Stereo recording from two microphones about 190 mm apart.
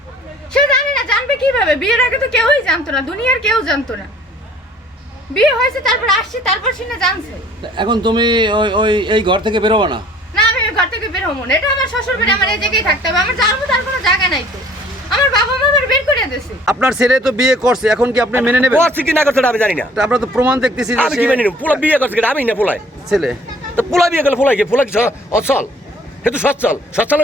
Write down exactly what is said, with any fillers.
সে জানে না, জানবে কিভাবে? বিয়ের আগে তো কেউই জানতো না, দুনিয়ার কেউ জানতো না। বিয়ে হয়েছে তারপর আসছে, তারপর সে না জানছে। এখন তুমি ওই ওই এই ঘর থেকে বেরোবা না? না, আমি ঘর থেকে বের হবো না। এটা আমার শ্বশুর বাড়ি, আমার এই জায়গায় থাকতে হবে। আমার যাওয়ার মতো আর কোনো জায়গা নাই তো। আমার বাবা মা আমার বের করে দিয়েছে। আপনার ছেলে তো বিয়ে করছে, এখন কি আপনি মেনে নেবেন? করছে কি না করছে আমি জানি না। আমরা তো প্রমাণ দেখতেছি যে আমি কি মেনে নেব? পোলা বিয়ে করছে কি আমি না পোলায় ছেলে? তো পোলা বিয়ে করলে পোলা কি পোলা কি অচল? হে তো সচ্ছল সচ্ছল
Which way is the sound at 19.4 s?
5° left (ahead or behind).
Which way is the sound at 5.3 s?
Centre (ahead or behind).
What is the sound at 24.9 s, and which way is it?
A man's voice, 10° left (ahead or behind).